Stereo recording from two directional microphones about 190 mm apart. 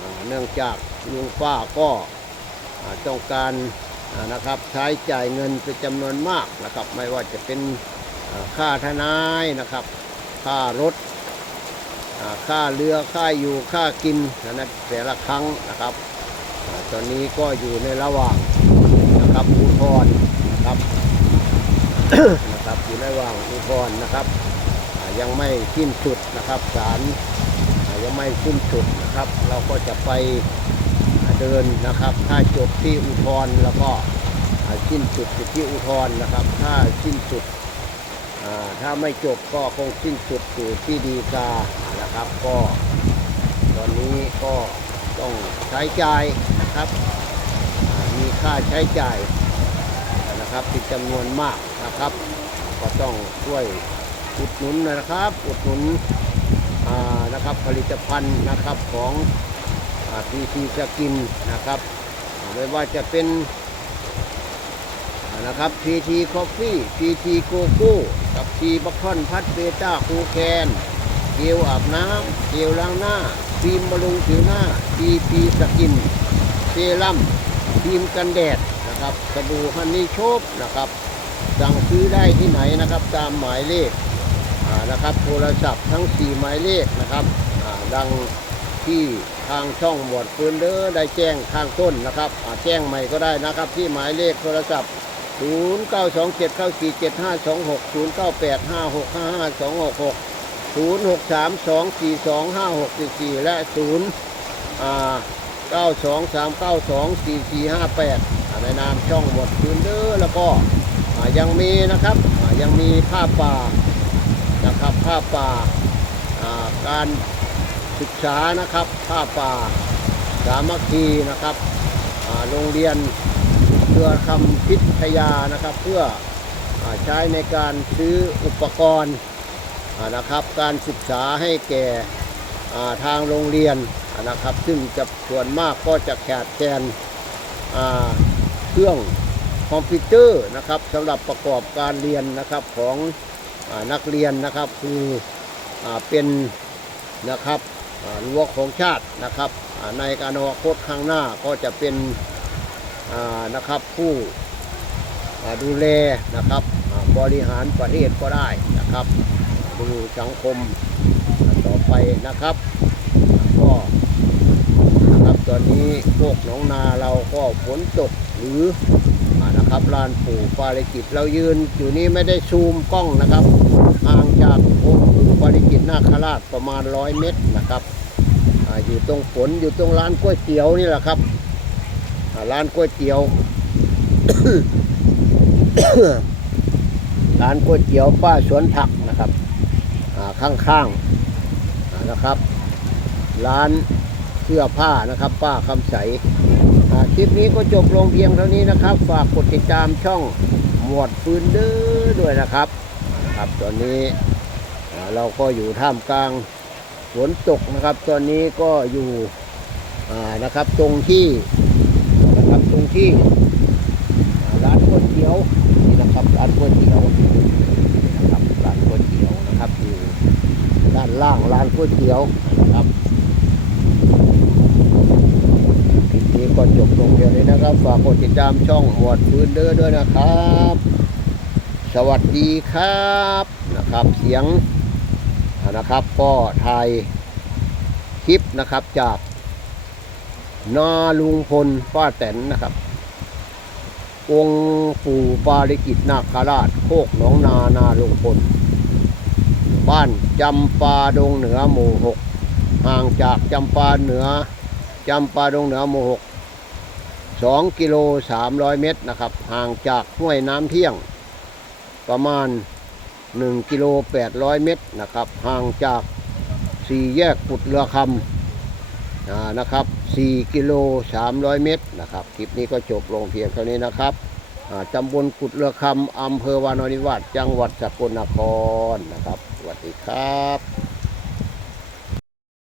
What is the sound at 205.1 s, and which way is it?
Speech, 5° right (ahead or behind).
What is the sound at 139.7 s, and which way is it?
Speech, centre (ahead or behind).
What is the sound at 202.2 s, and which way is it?
Speech, 15° right (ahead or behind).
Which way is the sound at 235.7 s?
Centre (ahead or behind).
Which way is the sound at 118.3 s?
5° left (ahead or behind).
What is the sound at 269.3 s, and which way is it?
Speech, centre (ahead or behind).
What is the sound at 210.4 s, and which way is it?
Speech, 5° right (ahead or behind).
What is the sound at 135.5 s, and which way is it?
Speech, 5° right (ahead or behind).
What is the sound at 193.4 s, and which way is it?
Speech, 15° right (ahead or behind).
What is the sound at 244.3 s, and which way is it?
Speech, 10° right (ahead or behind).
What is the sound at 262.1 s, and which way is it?
Speech, 5° right (ahead or behind).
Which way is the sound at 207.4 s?
10° right (ahead or behind).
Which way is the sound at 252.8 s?
5° right (ahead or behind).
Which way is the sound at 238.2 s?
5° right (ahead or behind).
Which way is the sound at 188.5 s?
15° right (ahead or behind).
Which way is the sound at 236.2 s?
15° right (ahead or behind).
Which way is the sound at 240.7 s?
10° right (ahead or behind).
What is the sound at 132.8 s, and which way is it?
Speech, centre (ahead or behind).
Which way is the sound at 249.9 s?
5° right (ahead or behind).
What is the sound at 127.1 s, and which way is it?
Speech, 15° right (ahead or behind).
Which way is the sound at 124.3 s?
10° left (ahead or behind).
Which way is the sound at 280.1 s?
5° right (ahead or behind).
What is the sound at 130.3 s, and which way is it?
Speech, centre (ahead or behind).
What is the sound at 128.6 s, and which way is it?
Speech, centre (ahead or behind).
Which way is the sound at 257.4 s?
5° right (ahead or behind).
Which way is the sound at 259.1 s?
5° right (ahead or behind).